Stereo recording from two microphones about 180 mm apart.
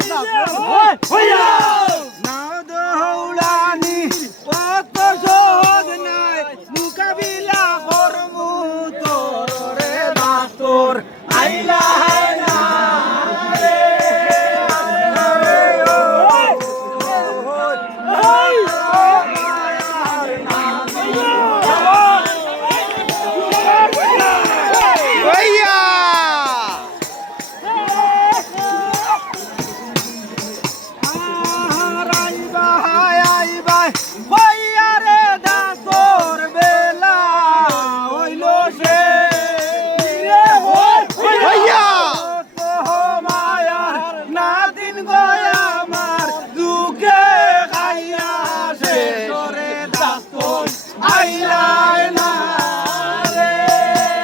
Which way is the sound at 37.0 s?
15° left (ahead or behind).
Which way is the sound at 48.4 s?
20° left (ahead or behind).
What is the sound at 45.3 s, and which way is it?
Music, 5° right (ahead or behind).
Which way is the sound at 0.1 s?
15° left (ahead or behind).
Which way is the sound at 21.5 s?
25° left (ahead or behind).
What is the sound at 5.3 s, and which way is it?
Music, 30° left (ahead or behind).